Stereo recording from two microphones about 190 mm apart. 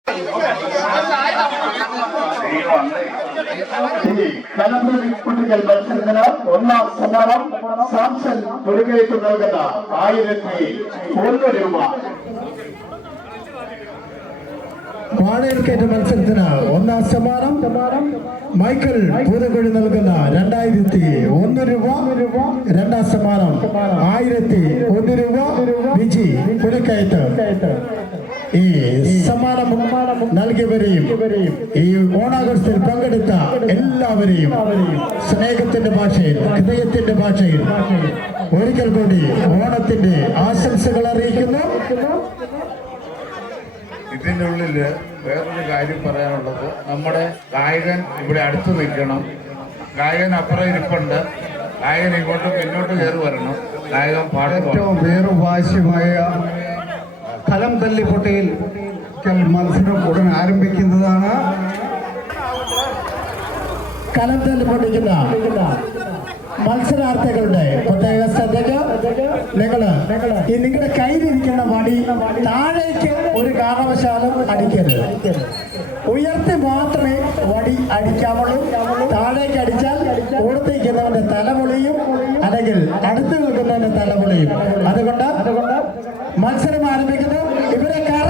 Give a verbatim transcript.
കലമ്പുട്ടിക്കൽ മത്സരത്തിന് ഒന്നാം സമ്മാനം സാംസൺ തൊടുകയത്ത് നൽകുന്ന ആയിരത്തി ഒന്ന് രൂപ. വാടകയ്ക്കേറ്റ മത്സരത്തിന് ഒന്നാം സമ്മാനം മൈക്കൽ പൂതക്കൊഴി നൽകുന്ന രണ്ടായിരത്തി ഒന്ന് രൂപ. രണ്ടാം സമ്മാനം ആയിരത്തി ഒന്ന് രൂപ വിജി പുലിക്കയത്ത്. ഈ സമ്മാനം നൽകിയവരെയും ഈ ഓണാഘോഷത്തിൽ പങ്കെടുത്ത എല്ലാവരെയും സ്നേഹത്തിന്റെ ഭാഷയിൽ ഹൃദയത്തിന്റെ ഭാഷയിൽ ഒരിക്കൽ കൂടി ഓണത്തിന്റെ ആശംസകൾ അറിയിക്കുന്നു. ഇതിൻ്റെ ഉള്ളില് വേറൊരു കാര്യം പറയാനുള്ളത്, നമ്മുടെ ഗായകൻ ഇവിടെ അടുത്ത് നിൽക്കണം. ഗായകൻ അപ്പുറം ഇരിപ്പുണ്ട്. ഗായകൻ ഇങ്ങോട്ട് പിന്നോട്ട് കയറി വരണം. ഗായകൻ പാട്ട് ഏറ്റവും വേറുവാശ്യമായ കലം തല്ലിപ്പൊട്ടിയിൽ മത്സരം ഉടൻ ആരംഭിക്കുന്നതാണ്. കലം തല്ലിപ്പൊട്ടിക്കുന്ന മത്സരാർത്ഥികളുടെ പ്രത്യേക ശ്രദ്ധയ്ക്ക് നിങ്ങള് ഈ നിങ്ങളുടെ കയ്യിലിരിക്കുന്ന വടി താഴേക്ക് ഒരു കാരണവശാലും അടിക്കരുത്. ഉയർത്തി മാത്രമേ വടി അടിക്കാവുള്ളൂ. താഴേക്ക് അടിച്ചാൽ ഓടത്തേക്കുന്നവന്റെ തലപൊളിയും അല്ലെങ്കിൽ അടുത്ത് നിൽക്കുന്നവന്റെ തലപൊളിയും. അതുകൊണ്ട് മത്സരം ആരംഭിക്കുന്നു. ഇവരെ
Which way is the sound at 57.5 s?
60° left (ahead or behind).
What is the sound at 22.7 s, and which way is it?
A man's voice, 60° left (ahead or behind).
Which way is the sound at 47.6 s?
60° left (ahead or behind).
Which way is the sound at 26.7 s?
60° left (ahead or behind).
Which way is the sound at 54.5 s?
60° left (ahead or behind).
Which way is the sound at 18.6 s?
60° left (ahead or behind).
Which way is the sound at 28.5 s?
60° left (ahead or behind).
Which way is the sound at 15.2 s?
60° left (ahead or behind).